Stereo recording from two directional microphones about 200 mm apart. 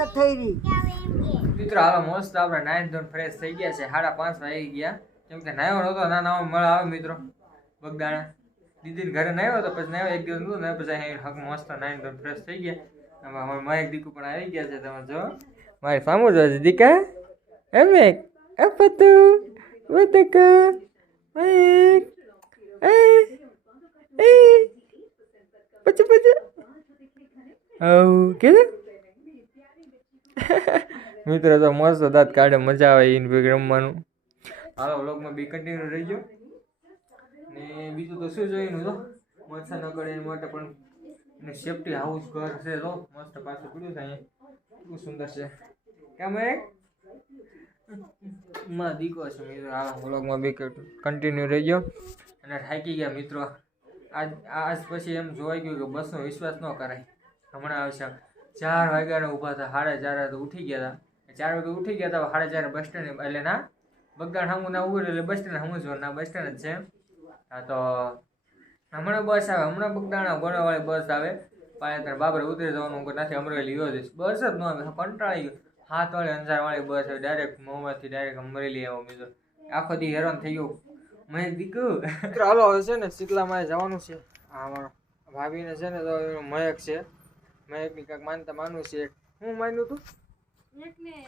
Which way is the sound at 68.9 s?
Centre (ahead or behind).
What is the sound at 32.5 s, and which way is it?
Speech, 40° right (ahead or behind).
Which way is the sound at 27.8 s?
40° right (ahead or behind).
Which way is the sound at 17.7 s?
30° right (ahead or behind).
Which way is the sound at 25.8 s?
35° right (ahead or behind).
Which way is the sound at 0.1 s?
15° left (ahead or behind).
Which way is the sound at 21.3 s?
35° right (ahead or behind).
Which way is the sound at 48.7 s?
5° left (ahead or behind).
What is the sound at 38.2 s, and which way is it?
A man's voice, centre (ahead or behind).